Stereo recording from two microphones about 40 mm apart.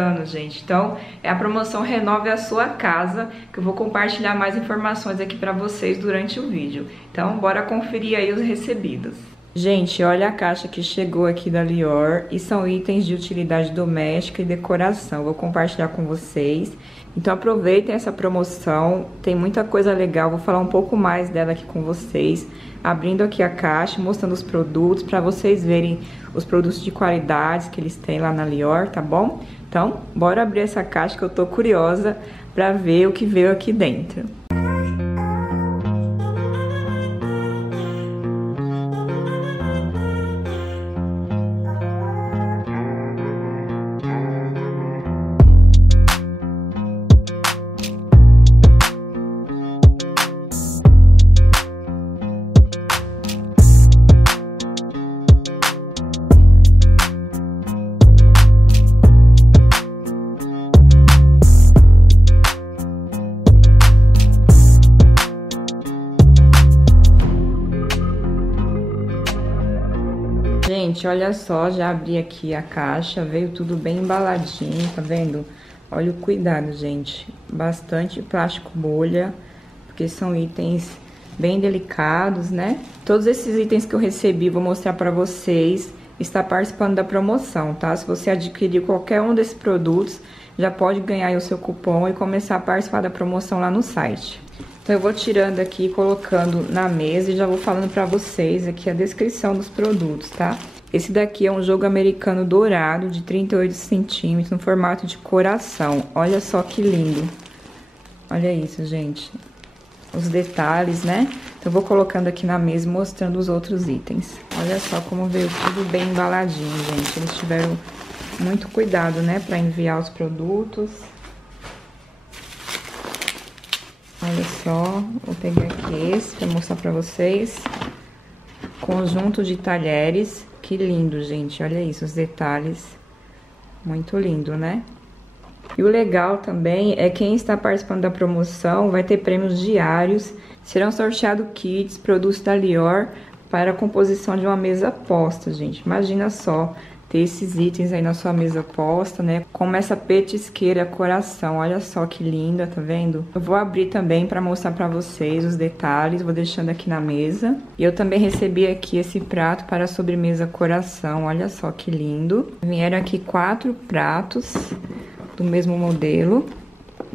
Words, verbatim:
anos, gente. Então é a promoção Renove a Sua Casa, que eu vou compartilhar mais informações aqui pra vocês durante o vídeo. Então bora conferir aí os recebidos. Gente, olha a caixa que chegou aqui da Lior e são itens de utilidade doméstica e decoração. Vou compartilhar com vocês. Então aproveitem essa promoção, tem muita coisa legal, vou falar um pouco mais dela aqui com vocês. Abrindo aqui a caixa, mostrando os produtos, para vocês verem os produtos de qualidade que eles têm lá na Lior, tá bom? Então, bora abrir essa caixa que eu tô curiosa pra ver o que veio aqui dentro. Gente, olha só, já abri aqui a caixa, veio tudo bem embaladinho, tá vendo? Olha o cuidado, gente. Bastante plástico bolha, porque são itens bem delicados, né? Todos esses itens que eu recebi, vou mostrar pra vocês, está participando da promoção, tá? Se você adquirir qualquer um desses produtos, já pode ganhar aí o seu cupom e começar a participar da promoção lá no site. Então eu vou tirando aqui, colocando na mesa e já vou falando pra vocês aqui a descrição dos produtos, tá? Esse daqui é um jogo americano dourado de trinta e oito centímetros, no formato de coração. Olha só que lindo. Olha isso, gente. Os detalhes, né? Então eu vou colocando aqui na mesa, mostrando os outros itens. Olha só como veio tudo bem embaladinho, gente. Eles tiveram muito cuidado, né, pra enviar os produtos. Olha só, vou pegar aqui esse pra mostrar pra vocês. Conjunto de talheres, que lindo, gente, olha isso, os detalhes, muito lindo, né? E o legal também é quem está participando da promoção vai ter prêmios diários, serão sorteados kits, produtos da Lior para a composição de uma mesa posta, gente. Imagina só ter esses itens aí na sua mesa posta, né? Como essa petisqueira coração, olha só que linda, tá vendo? Eu vou abrir também para mostrar para vocês os detalhes, vou deixando aqui na mesa. E eu também recebi aqui esse prato para a sobremesa coração, olha só que lindo. Vieram aqui quatro pratos do mesmo modelo.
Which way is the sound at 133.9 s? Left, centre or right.
Centre.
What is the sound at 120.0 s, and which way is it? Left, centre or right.
A woman's voice, right.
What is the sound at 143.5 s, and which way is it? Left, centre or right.
A woman's voice, centre.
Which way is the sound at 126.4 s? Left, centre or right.
Centre.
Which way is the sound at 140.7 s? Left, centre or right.
Centre.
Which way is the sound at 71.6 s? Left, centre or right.
Centre.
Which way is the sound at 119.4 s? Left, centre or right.
Centre.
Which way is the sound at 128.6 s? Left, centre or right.
Centre.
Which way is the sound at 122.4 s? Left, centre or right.
Centre.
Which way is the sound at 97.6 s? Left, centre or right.
Centre.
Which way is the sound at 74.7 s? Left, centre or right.
Centre.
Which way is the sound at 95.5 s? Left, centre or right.
Centre.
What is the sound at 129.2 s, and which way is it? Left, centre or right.
A woman's voice, centre.